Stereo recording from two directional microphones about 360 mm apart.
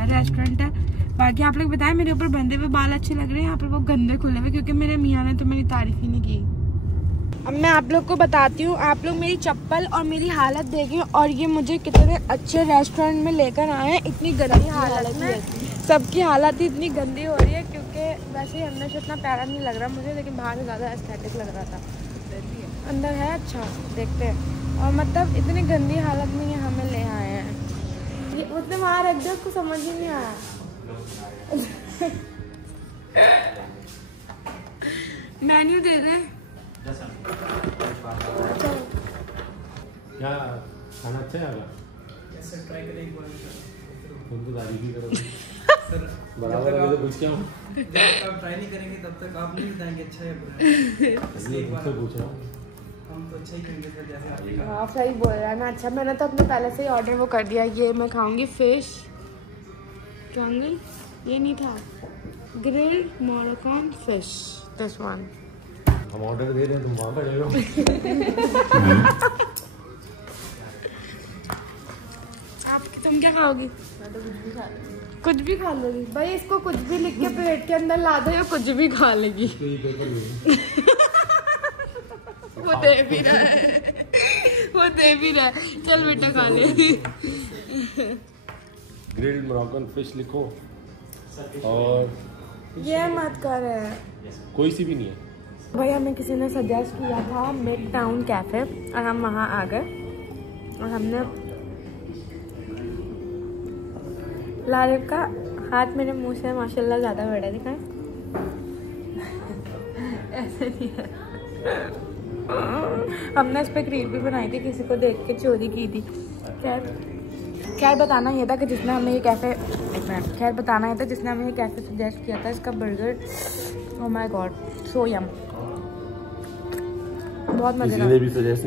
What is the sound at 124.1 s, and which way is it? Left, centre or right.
A woman's voice, centre.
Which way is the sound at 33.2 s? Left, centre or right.
Left.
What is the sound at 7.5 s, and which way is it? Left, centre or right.
Speech, centre.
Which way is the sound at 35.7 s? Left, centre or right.
Left.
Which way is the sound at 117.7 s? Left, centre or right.
Centre.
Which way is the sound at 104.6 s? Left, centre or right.
Centre.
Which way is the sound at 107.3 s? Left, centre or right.
Centre.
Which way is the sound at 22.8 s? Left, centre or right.
Centre.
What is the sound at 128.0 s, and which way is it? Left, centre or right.
A woman's voice, centre.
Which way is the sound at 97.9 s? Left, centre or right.
Centre.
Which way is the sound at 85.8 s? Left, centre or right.
Centre.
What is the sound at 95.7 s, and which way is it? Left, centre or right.
Speech, centre.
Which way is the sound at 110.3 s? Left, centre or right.
Centre.